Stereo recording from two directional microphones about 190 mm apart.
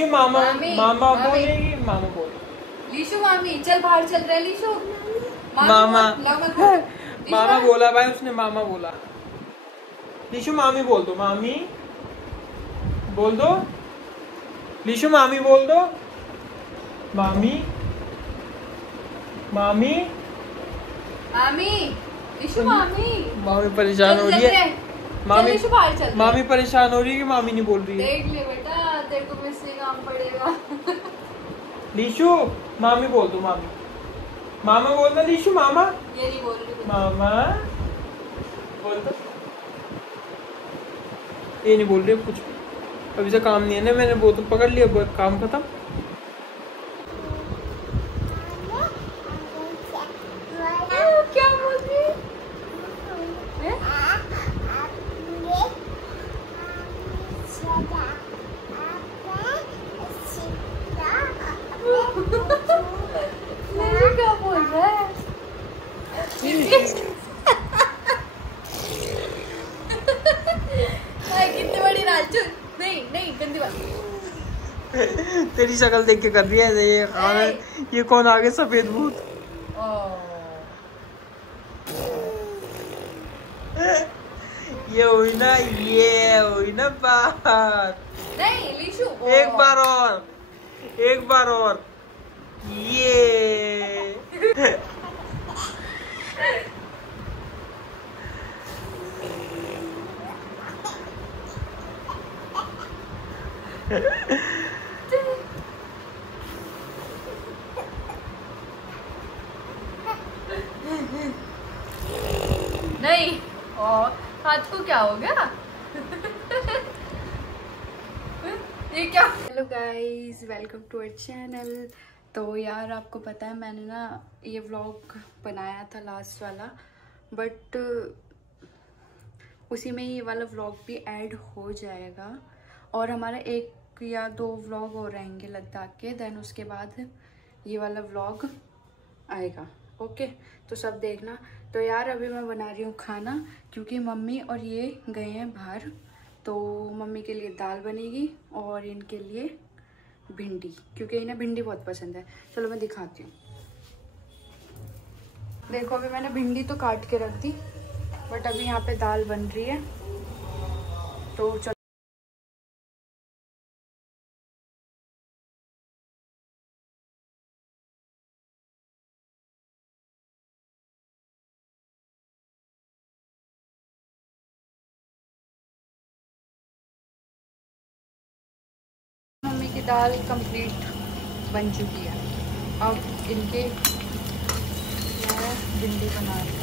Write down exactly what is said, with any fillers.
मामा मामा बोलेगी, मामा बोले लीशु मामी चल बाहर चल रहे लीशु। मामा मामा बोला भाई उसने, मामा बोला। लीशु मामी बोल दो, मामी बोल दो, लीशु मामी बोल दो, मामी मामी मामी लीशु मामी मामी परेशान हो रही है। मामी मामी परेशान हो रही है कि मामी नहीं बोल रही है। देख ले बेटा तेरे को मिस्त्री काम पड़ेगा। लीशु मामी बोल दो, मामी मामा बोलना, लीशु मामा ये नहीं बोल रही, मामा बोल दो। ये नहीं बोल रही कुछ, अभी से काम नहीं है ना, मैंने वो तो पकड़ लिया, काम खत्म। क्या बोल रही है? क्या बोल रहा है? कितनी बड़ी राजू, नहीं नहीं गंदी बात। तेरी शक्ल देख के कर रही है ये खाना, ये कौन आ गया सफेद भूत? ये हुई ना, ये हुई ना बात। नहीं लीशु एक बार और, एक बार और, ये नहीं, और हाथ को क्या हो गया? ये क्या? Hello guys, welcome to our channel. तो यार आपको पता है मैंने ना ये व्लॉग बनाया था लास्ट वाला, बट उसी में ये वाला व्लॉग भी ऐड हो जाएगा और हमारा एक या दो व्लॉग और रहेंगे लद्दाख के, देन उसके बाद ये वाला व्लॉग आएगा। ओके तो सब देखना। तो यार अभी मैं बना रही हूँ खाना, क्योंकि मम्मी और ये गए हैं बाहर, तो मम्मी के लिए दाल बनेगी और इनके लिए भिंडी, क्योंकि इन्हें भिंडी बहुत पसंद है। चलो मैं दिखाती हूँ। देखो अभी मैंने भिंडी तो काट के रख दी, बट अभी यहाँ पे दाल बन रही है, तो चलो। मम्मी की दाल कंप्लीट बन चुकी है, अब इनके भिंडी बना रही हूँ।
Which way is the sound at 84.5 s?
20° left (ahead or behind).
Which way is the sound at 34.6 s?
10° left (ahead or behind).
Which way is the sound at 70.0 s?
15° right (ahead or behind).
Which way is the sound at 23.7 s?
5° left (ahead or behind).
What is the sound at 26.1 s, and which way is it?
A man's voice, centre (ahead or behind).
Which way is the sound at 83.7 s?
20° left (ahead or behind).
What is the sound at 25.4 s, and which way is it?
A woman's voice, 30° right (ahead or behind).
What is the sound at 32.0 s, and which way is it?
Speech, 10° left (ahead or behind).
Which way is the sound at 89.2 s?
15° left (ahead or behind).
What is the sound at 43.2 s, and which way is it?
A man's voice, 5° left (ahead or behind).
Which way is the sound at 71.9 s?
15° right (ahead or behind).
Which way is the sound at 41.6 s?
10° left (ahead or behind).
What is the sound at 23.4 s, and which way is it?
Speech, 20° left (ahead or behind).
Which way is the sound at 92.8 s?
15° left (ahead or behind).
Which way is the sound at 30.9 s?
20° right (ahead or behind).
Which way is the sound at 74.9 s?
20° left (ahead or behind).